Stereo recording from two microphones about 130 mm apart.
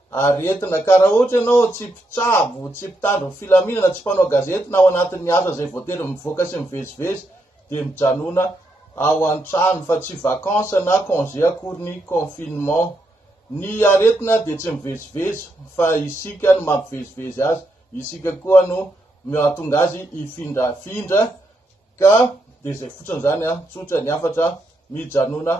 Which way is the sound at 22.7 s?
15° left (ahead or behind).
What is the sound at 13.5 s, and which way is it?
A man's voice, 15° left (ahead or behind).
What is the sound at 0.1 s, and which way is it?
A man's voice, 20° left (ahead or behind).